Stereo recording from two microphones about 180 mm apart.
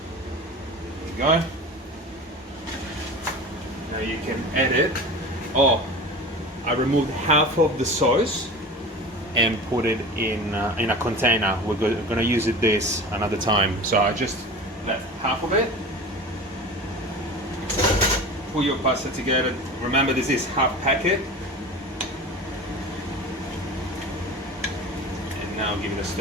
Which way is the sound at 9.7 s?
15° right (ahead or behind).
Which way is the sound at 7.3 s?
40° right (ahead or behind).